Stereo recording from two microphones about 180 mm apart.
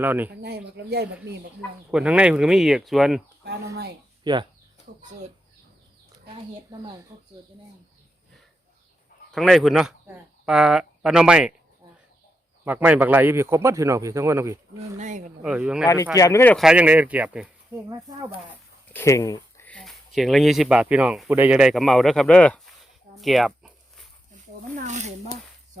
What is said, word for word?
เรานี่ทั้งในหมักลำไยหมักมีหมักม่วงคนทั้งในคุณก็ไม่อีกส่วนปลาหน่อไม้เพี่ยครบสูตรปลาเห็ดหน่อไม้ครบสูตรจะแน่ทั้งในคุณเนาะปลาปลาหน่อไม้หมักไม้หมักไหลพี่ครบหมดพี่น้องพี่ทั้งคนน้องพี่นี่ในคนเอออยู่ข้างในปลานี่เกียบนี่ก็จะขายยังไงเกียบนี่เข่งละเก้าบาทเข่งเข่งละยี่สิบบาทพี่น้องผู้ใดอยากได้ก็เมาเด้อครับเด้อเกียบตัวมันเน่าเห็นบ่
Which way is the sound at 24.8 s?
40° right (ahead or behind).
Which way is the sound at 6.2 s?
25° right (ahead or behind).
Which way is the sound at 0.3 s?
65° right (ahead or behind).